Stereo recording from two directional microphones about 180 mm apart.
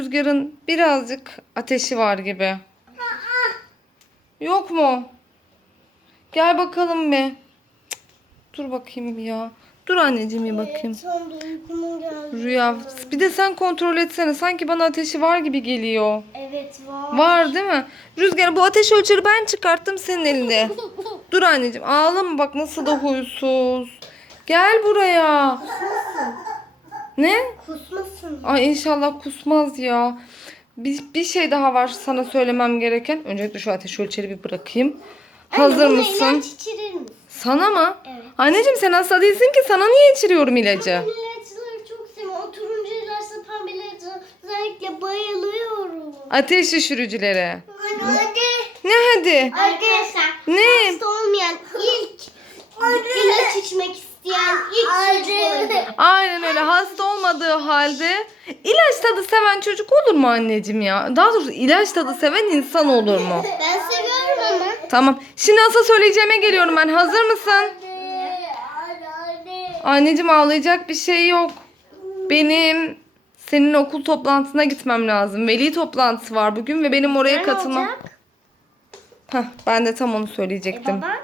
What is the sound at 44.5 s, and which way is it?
Child singing, 5° right (ahead or behind).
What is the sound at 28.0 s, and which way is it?
A woman's voice, 5° right (ahead or behind).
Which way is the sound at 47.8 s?
45° right (ahead or behind).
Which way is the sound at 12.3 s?
Centre (ahead or behind).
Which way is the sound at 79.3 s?
5° left (ahead or behind).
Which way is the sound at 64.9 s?
Centre (ahead or behind).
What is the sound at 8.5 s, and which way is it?
A woman's voice, 5° left (ahead or behind).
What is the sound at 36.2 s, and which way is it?
A woman's voice, 5° right (ahead or behind).